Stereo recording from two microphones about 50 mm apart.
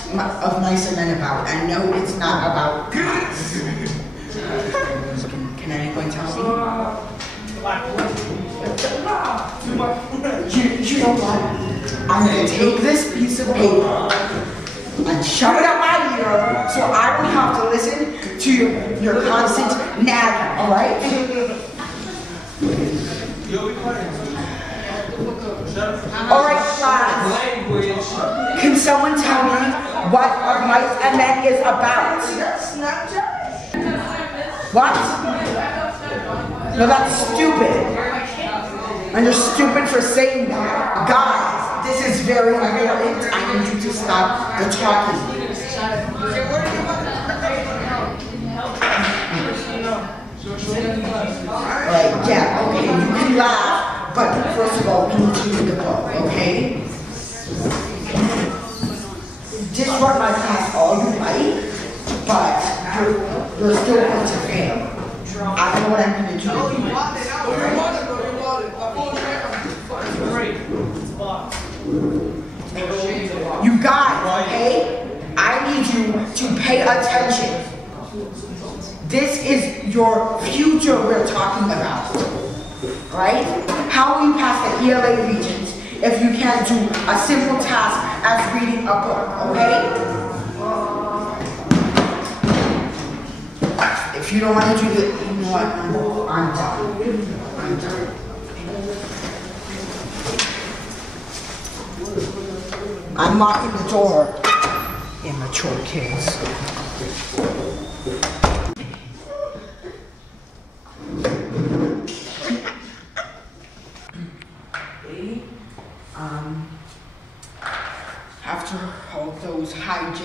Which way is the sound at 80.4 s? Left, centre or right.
Centre.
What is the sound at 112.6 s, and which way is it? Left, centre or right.
Dog, left.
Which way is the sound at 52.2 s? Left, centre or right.
Centre.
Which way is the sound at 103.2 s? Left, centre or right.
Centre.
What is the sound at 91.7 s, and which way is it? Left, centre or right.
Thump, centre.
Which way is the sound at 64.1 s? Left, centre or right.
Centre.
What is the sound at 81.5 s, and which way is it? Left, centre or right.
Speech, centre.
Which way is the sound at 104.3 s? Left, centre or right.
Centre.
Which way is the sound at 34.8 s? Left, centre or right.
Centre.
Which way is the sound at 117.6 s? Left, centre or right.
Centre.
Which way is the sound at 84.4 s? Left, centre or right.
Centre.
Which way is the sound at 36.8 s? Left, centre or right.
Right.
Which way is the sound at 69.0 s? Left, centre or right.
Centre.